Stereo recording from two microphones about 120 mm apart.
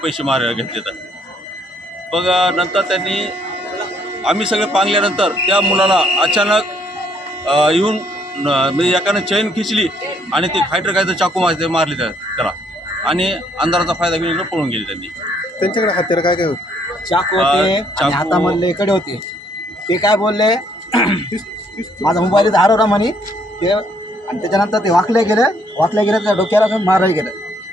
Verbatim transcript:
पैसे मार घेतले तर मग नंतर त्यांनी आम्ही सगळे पांगल्यानंतर त्या मुलाला अचानक येऊन म्हणजे एकाने चैन खिचली आणि ते फायटर काय तर चाकू मारते मारले त्याला आणि अंधाराचा फायदा घेऊन इकडे पळून गेले त्यांनी. त्यांच्याकडे हत्यार काय काय होते? चाकू होते, हातामधले कडे होते. ते काय बोलले माझा मोबाईल इथं हरवला म्हणे ते आणि त्याच्यानंतर ते वाकले गेले वाकले गेले त्या डोक्याला मारायला गेलं.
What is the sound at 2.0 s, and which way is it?
A man's voice, centre (ahead or behind).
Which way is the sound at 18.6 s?
35° left (ahead or behind).